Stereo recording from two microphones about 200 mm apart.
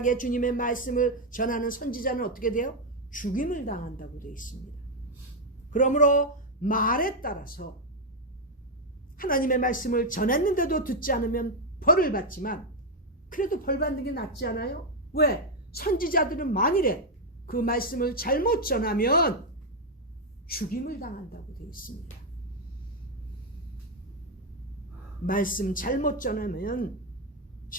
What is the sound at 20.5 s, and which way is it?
A woman's voice, 50° left (ahead or behind).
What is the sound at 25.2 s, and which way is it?
A woman's voice, 45° left (ahead or behind).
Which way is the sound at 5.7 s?
40° left (ahead or behind).